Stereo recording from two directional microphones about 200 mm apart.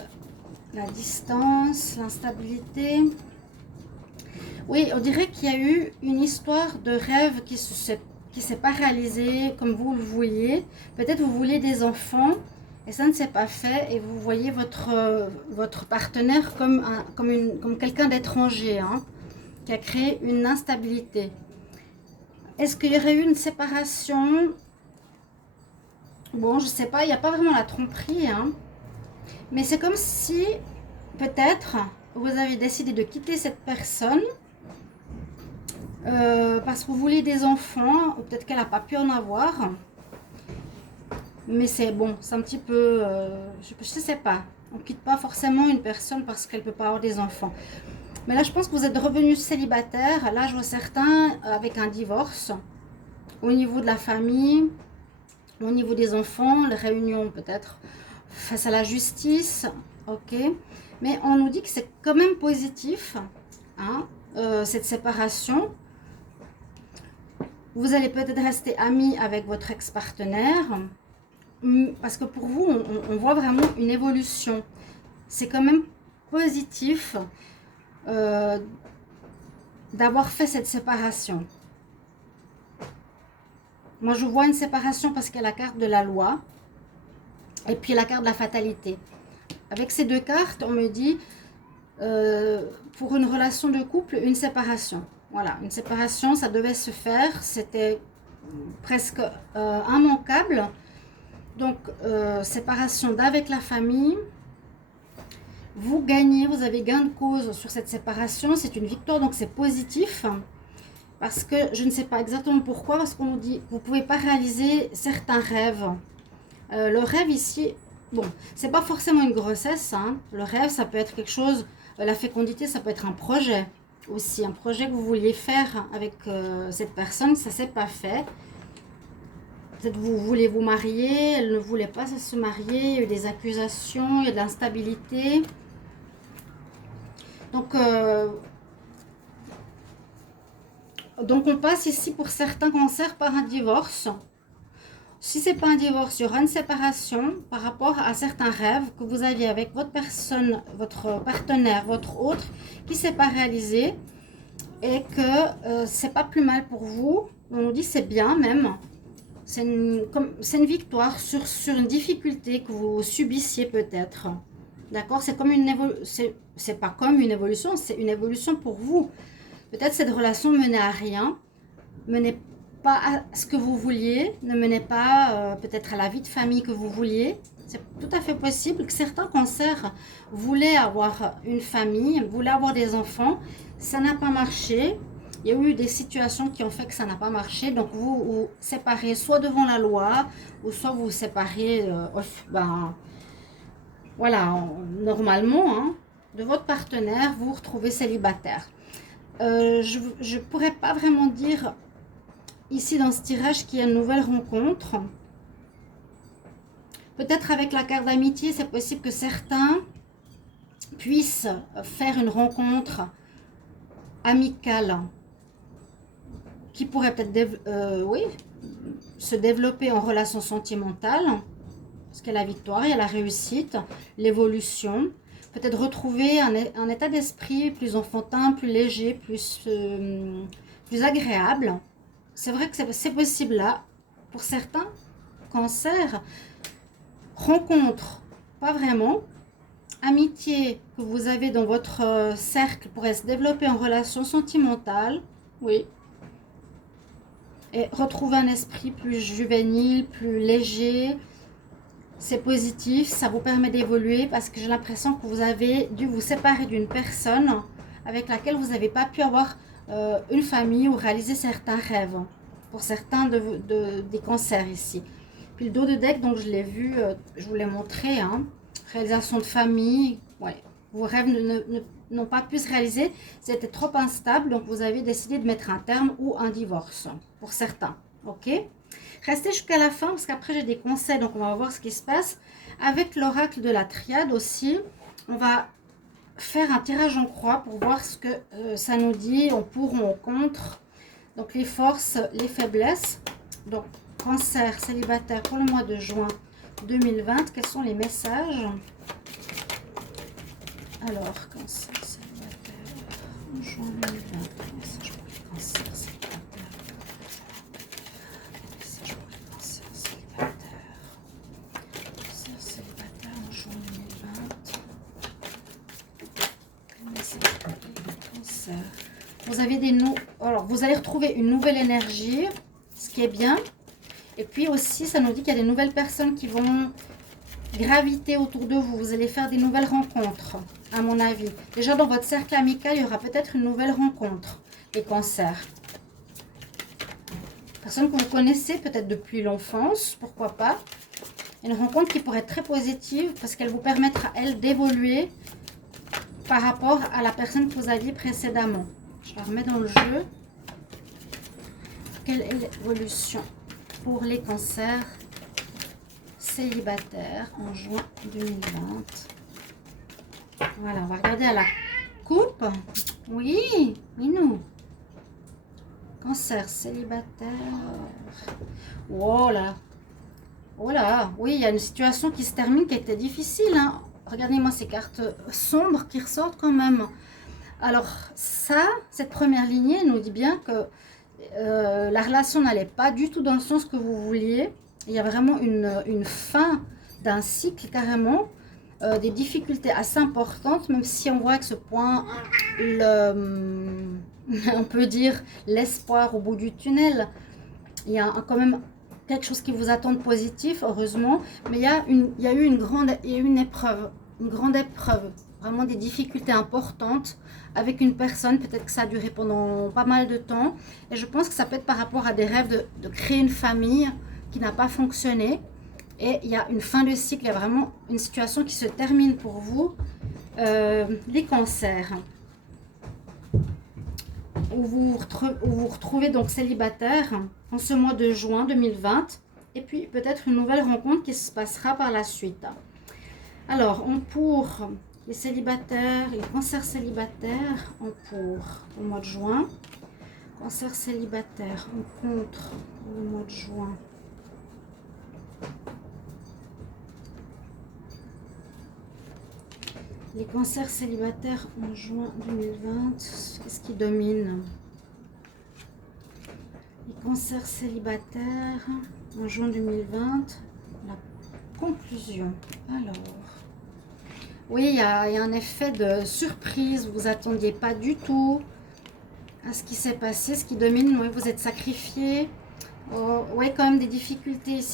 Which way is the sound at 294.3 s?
45° left (ahead or behind).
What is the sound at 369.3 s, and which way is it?
A woman's voice, 45° left (ahead or behind).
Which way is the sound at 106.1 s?
45° left (ahead or behind).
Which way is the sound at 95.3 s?
50° left (ahead or behind).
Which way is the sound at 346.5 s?
45° left (ahead or behind).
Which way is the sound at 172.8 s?
50° left (ahead or behind).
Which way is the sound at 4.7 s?
45° left (ahead or behind).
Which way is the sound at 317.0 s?
30° left (ahead or behind).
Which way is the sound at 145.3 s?
40° left (ahead or behind).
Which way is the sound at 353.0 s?
50° left (ahead or behind).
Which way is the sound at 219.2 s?
45° left (ahead or behind).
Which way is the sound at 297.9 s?
30° left (ahead or behind).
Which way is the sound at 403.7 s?
60° left (ahead or behind).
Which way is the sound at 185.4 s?
45° left (ahead or behind).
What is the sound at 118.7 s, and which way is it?
A woman's voice, 40° left (ahead or behind).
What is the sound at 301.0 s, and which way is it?
Speech, 45° left (ahead or behind).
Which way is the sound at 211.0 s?
45° left (ahead or behind).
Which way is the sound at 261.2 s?
45° left (ahead or behind).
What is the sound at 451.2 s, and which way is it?
A woman's voice, 45° left (ahead or behind).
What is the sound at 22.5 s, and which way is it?
A woman's voice, 50° left (ahead or behind).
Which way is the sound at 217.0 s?
45° left (ahead or behind).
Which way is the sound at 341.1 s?
35° left (ahead or behind).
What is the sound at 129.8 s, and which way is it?
Speech, 40° left (ahead or behind).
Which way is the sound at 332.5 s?
45° left (ahead or behind).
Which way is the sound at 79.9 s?
45° left (ahead or behind).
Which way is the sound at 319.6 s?
50° left (ahead or behind).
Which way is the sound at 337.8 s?
45° left (ahead or behind).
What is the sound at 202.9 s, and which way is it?
A woman's voice, 45° left (ahead or behind).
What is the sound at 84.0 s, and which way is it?
A woman's voice, 45° left (ahead or behind).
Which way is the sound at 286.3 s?
45° left (ahead or behind).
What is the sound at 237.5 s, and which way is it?
A woman's voice, 40° left (ahead or behind).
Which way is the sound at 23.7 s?
50° left (ahead or behind).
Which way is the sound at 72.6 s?
50° left (ahead or behind).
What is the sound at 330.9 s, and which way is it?
Speech, 40° left (ahead or behind).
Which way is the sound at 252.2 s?
40° left (ahead or behind).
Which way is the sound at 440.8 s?
45° left (ahead or behind).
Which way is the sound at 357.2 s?
50° left (ahead or behind).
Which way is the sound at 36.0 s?
45° left (ahead or behind).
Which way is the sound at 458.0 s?
50° left (ahead or behind).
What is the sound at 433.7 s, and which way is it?
Speech, 45° left (ahead or behind).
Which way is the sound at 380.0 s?
50° left (ahead or behind).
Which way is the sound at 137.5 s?
45° left (ahead or behind).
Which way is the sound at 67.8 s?
45° left (ahead or behind).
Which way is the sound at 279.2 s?
55° left (ahead or behind).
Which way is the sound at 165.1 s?
45° left (ahead or behind).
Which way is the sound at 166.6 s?
45° left (ahead or behind).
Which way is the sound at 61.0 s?
45° left (ahead or behind).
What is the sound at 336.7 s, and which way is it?
Typewriter, 35° left (ahead or behind).